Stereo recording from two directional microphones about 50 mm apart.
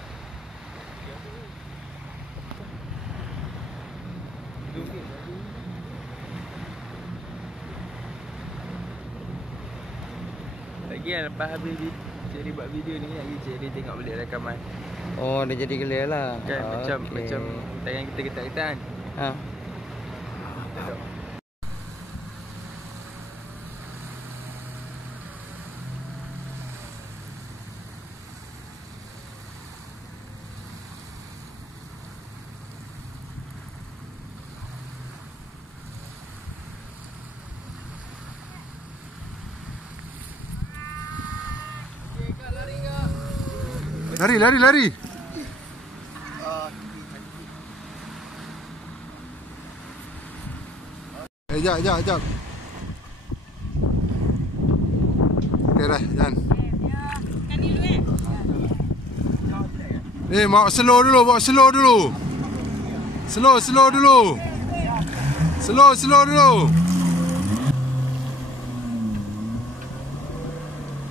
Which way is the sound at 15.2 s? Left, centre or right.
Left.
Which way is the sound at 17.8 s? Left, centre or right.
Right.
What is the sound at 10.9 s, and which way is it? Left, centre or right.
Speech, right.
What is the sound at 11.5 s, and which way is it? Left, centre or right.
Speech, centre.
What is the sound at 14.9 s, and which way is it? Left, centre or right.
Boat, centre.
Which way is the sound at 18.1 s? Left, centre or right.
Centre.